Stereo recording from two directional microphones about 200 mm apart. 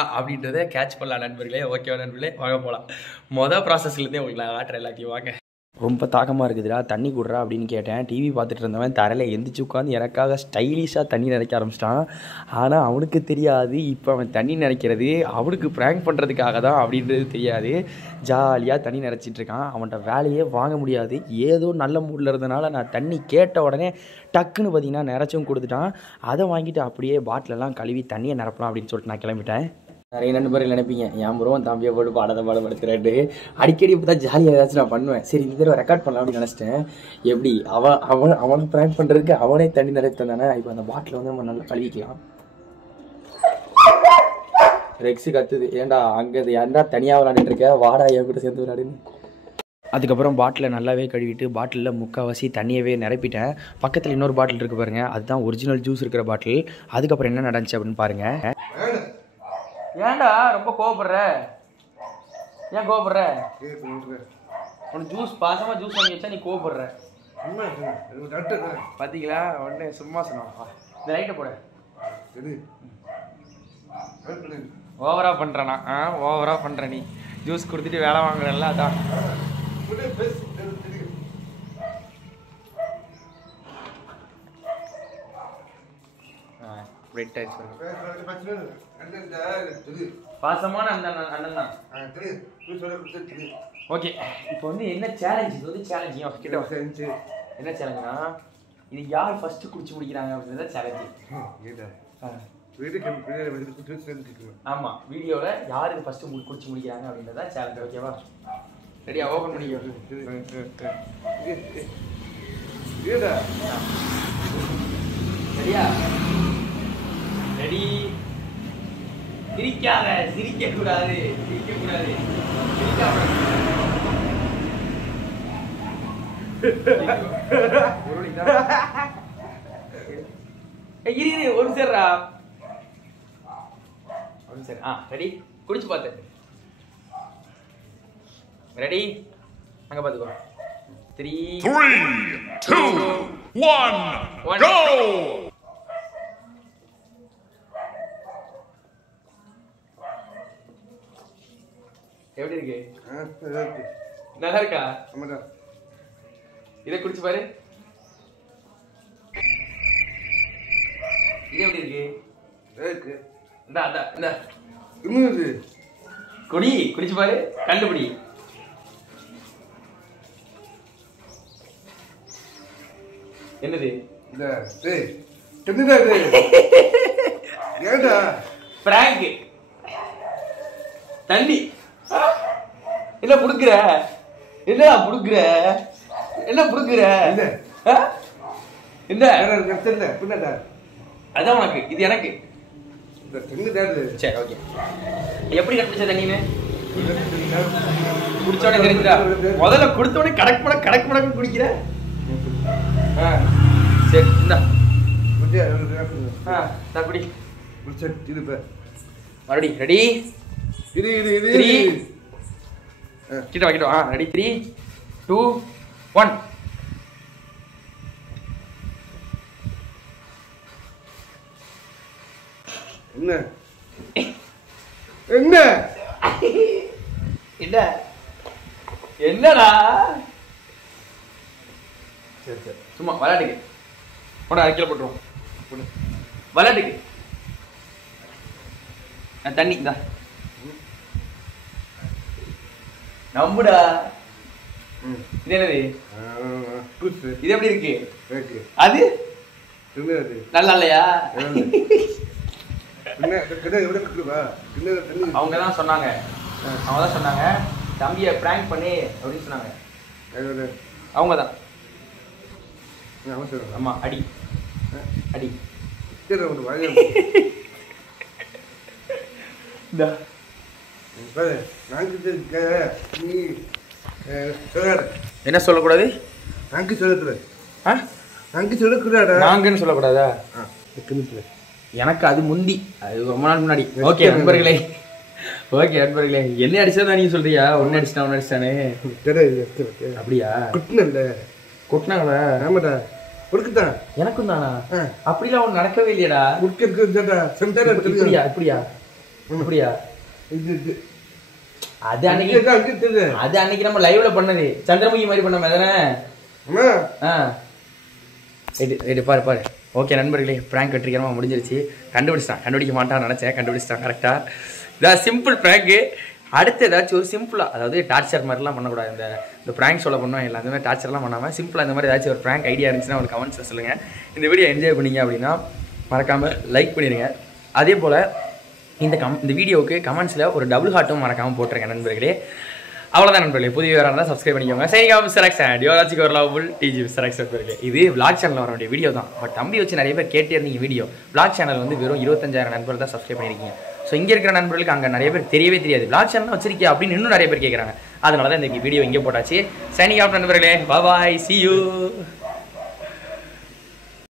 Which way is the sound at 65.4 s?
Centre (ahead or behind).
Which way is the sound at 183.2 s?
5° right (ahead or behind).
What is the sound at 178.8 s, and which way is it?
Speech, 10° right (ahead or behind).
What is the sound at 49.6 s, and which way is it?
Speech, 10° left (ahead or behind).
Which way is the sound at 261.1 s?
5° right (ahead or behind).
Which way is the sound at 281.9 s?
15° right (ahead or behind).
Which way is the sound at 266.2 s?
10° left (ahead or behind).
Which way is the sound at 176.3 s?
10° right (ahead or behind).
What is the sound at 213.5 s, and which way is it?
A man's voice, 5° right (ahead or behind).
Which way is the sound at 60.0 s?
Centre (ahead or behind).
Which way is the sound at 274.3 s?
10° left (ahead or behind).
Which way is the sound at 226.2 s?
5° right (ahead or behind).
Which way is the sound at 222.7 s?
5° right (ahead or behind).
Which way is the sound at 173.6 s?
5° right (ahead or behind).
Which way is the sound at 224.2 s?
5° right (ahead or behind).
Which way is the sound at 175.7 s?
15° left (ahead or behind).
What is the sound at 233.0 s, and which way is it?
Speech, centre (ahead or behind).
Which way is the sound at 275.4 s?
15° right (ahead or behind).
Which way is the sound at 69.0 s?
10° right (ahead or behind).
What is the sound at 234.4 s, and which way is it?
A man's voice, 5° right (ahead or behind).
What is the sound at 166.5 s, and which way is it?
A man's voice, centre (ahead or behind).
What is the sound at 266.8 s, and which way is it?
Speech, 5° right (ahead or behind).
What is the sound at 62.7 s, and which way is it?
Speech, 5° right (ahead or behind).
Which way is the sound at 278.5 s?
10° left (ahead or behind).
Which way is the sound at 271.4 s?
15° left (ahead or behind).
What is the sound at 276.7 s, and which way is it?
A man's voice, 10° left (ahead or behind).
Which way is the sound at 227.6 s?
5° right (ahead or behind).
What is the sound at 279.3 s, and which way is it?
Speech, 10° right (ahead or behind).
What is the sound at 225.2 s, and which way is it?
Speech, 10° left (ahead or behind).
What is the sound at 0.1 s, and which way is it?
Speech, centre (ahead or behind).